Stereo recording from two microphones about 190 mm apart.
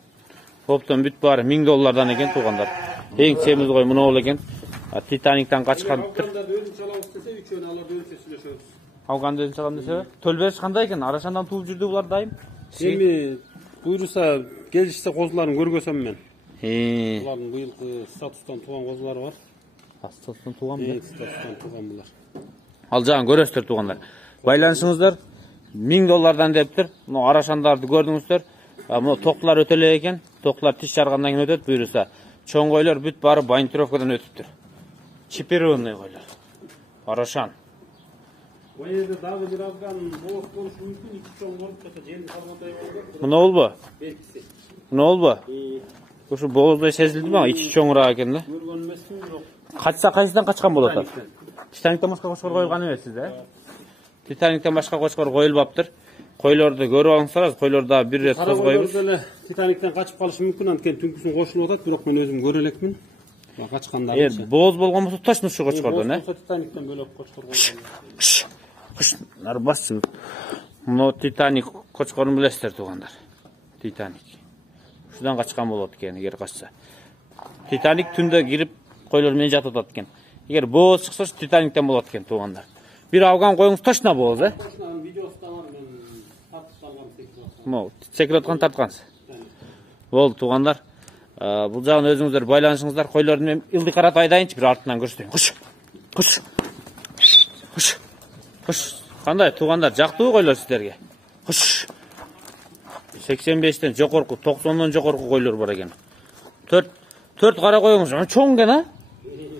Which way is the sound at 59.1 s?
25° left (ahead or behind).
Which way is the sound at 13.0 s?
40° left (ahead or behind).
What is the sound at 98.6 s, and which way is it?
Speech, centre (ahead or behind).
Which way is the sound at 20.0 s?
25° left (ahead or behind).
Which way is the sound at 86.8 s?
50° right (ahead or behind).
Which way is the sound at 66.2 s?
30° left (ahead or behind).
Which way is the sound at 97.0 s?
5° left (ahead or behind).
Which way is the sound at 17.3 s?
40° left (ahead or behind).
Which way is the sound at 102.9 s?
Centre (ahead or behind).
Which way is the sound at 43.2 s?
5° right (ahead or behind).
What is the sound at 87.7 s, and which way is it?
Speech, 5° right (ahead or behind).